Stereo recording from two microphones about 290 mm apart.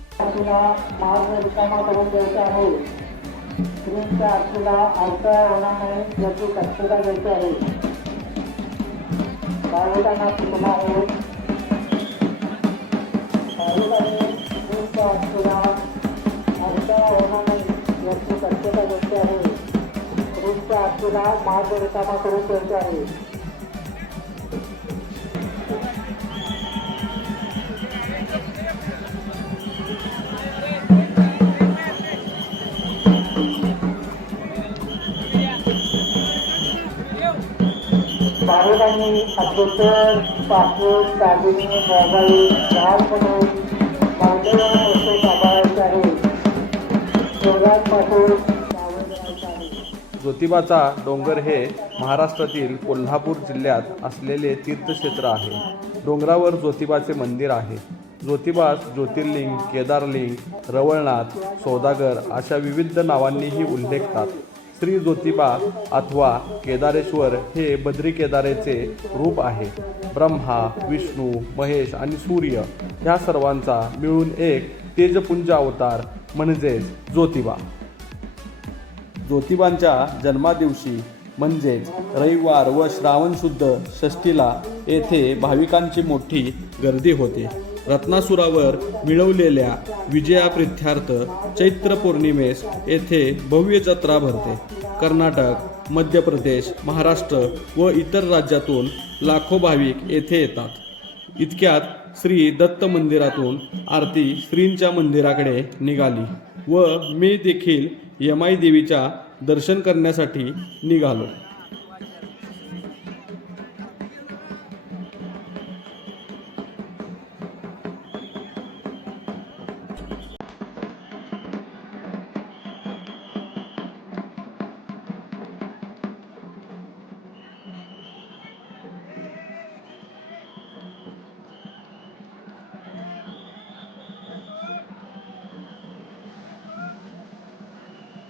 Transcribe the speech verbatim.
तुला मार्ग रिकामा करून द्यायचा आहे. स्क्रीनच्या आरतीला अडथळा होणार नाही याची दक्षता घ्यायची आहे. बाळगताना तुला आहे स्क्रीनच्या आरतीला अडथळा होणार नाही याची दक्षता घ्यायची आहे. स्क्रीनच्या आरतीला मार्ग रिकामा करून द्यायचा आहे. बाहेरांनी अगोदर पासून दागिने मोबाईल घाल म्हणून मांडलेल्या वस्तू सांभाळायच्या आहे. शोधांपासून सावध आहे. ज्योतिबाचा डोंगर हे महाराष्ट्रातील कोल्हापूर जिल्ह्यात असलेले तीर्थक्षेत्र आहे. डोंगरावर ज्योतिबाचे मंदिर आहे. ज्योतिबास ज्योतिर्लिंग, केदारलिंग, रवळनाथ, सौदागर अशा विविध नावांनीही उल्लेखतात. श्री ज्योतिबा अथवा केदारेश्वर हे बद्री केदारेचे रूप आहे. ब्रह्मा, विष्णू, महेश आणि सूर्य ह्या सर्वांचा मिळून एक तेजपुंज अवतार म्हणजेच ज्योतिबा. ज्योतिबांच्या जन्मादिवशी म्हणजेच रविवार व श्रावण शुद्ध षष्ठीला येथे भाविकांची मोठी गर्दी होते. रत्नासुरावर मिळवलेल्या विजयाप्रित्यर्थ चैत्र पौर्णिमेस येथे भव्य जत्रा भरते. कर्नाटक, मध्य प्रदेश, महाराष्ट्र व इतर राज्यातून लाखो भाविक येथे येतात. इतक्यात श्री दत्त मंदिरातून आरती श्रींच्या मंदिराकडे निघाली व मी देखील यमाई देवीच्या दर्शन करण्यासाठी निघालो.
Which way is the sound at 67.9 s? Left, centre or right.
Centre.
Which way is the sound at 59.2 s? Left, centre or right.
Centre.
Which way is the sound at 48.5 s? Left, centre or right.
Centre.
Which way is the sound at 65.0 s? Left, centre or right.
Centre.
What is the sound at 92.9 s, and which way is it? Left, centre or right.
A man's voice, left.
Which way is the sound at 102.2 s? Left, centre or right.
Left.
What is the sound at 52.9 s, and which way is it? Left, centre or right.
Speech, left.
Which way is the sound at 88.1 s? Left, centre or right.
Left.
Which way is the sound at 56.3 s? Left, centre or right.
Centre.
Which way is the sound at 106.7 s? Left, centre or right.
Centre.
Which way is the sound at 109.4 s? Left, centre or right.
Left.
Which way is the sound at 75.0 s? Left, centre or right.
Centre.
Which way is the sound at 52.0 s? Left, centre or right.
Centre.